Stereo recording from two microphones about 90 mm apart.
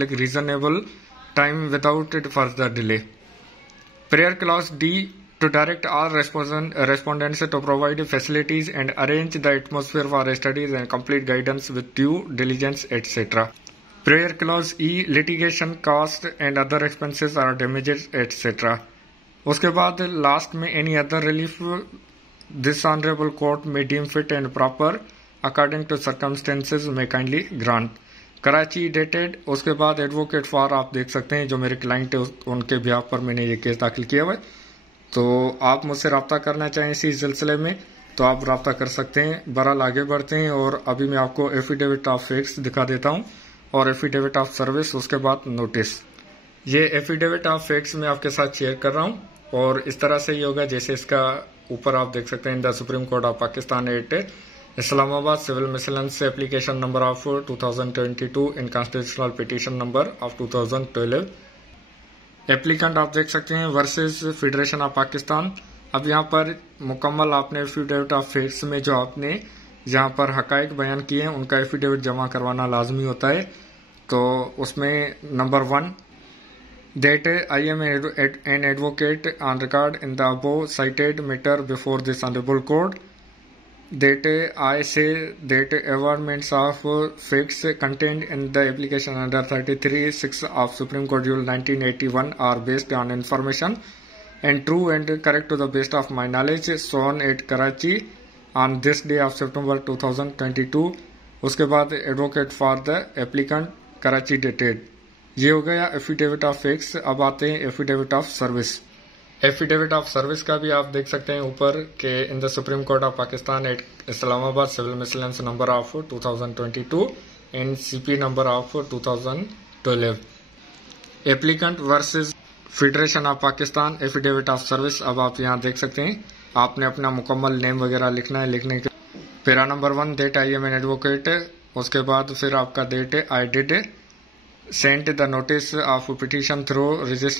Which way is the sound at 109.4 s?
50° right (ahead or behind).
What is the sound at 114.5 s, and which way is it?
Speech, 65° right (ahead or behind).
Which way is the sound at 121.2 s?
55° right (ahead or behind).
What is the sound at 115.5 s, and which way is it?
Speech, 60° right (ahead or behind).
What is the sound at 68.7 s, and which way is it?
Speech, 35° right (ahead or behind).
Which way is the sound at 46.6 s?
30° right (ahead or behind).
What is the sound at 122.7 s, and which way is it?
Speech, 45° right (ahead or behind).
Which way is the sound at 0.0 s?
35° right (ahead or behind).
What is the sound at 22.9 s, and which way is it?
Speech, 30° right (ahead or behind).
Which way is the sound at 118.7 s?
65° right (ahead or behind).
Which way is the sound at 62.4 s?
50° right (ahead or behind).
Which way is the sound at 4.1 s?
35° right (ahead or behind).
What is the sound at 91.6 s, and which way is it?
Speech, 45° right (ahead or behind).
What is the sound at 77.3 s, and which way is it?
Speech, 40° right (ahead or behind).